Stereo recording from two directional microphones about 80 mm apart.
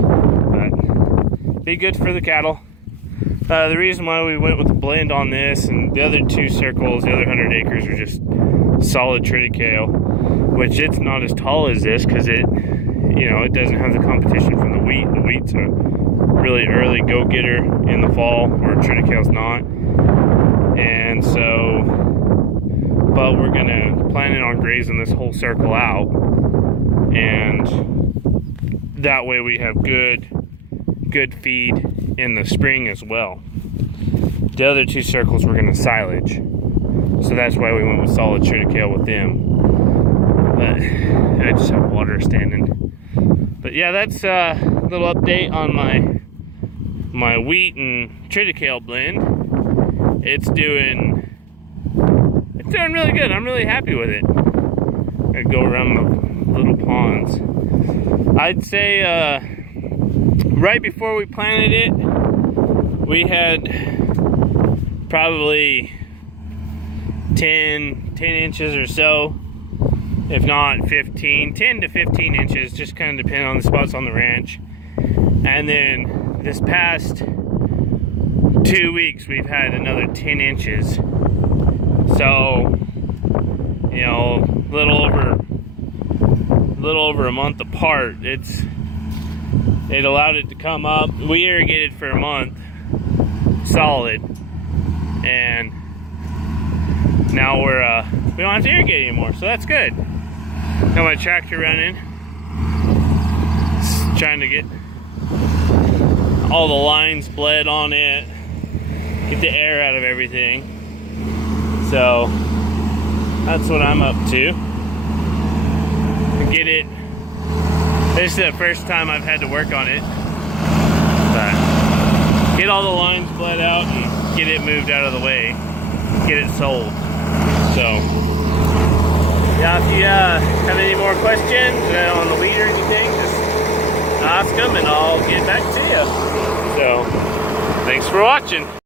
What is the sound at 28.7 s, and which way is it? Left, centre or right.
Speech, left.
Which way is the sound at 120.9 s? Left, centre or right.
Centre.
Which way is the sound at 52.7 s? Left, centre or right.
Left.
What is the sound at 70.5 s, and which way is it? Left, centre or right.
Speech, left.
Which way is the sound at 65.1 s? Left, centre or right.
Left.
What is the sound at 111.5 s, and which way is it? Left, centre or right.
Vehicle, left.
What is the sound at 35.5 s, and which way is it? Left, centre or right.
Speech, left.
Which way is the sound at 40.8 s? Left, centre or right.
Left.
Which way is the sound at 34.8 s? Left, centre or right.
Left.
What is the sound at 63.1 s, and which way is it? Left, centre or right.
Speech, left.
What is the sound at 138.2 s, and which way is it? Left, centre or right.
Speech, centre.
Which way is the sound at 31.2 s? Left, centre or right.
Left.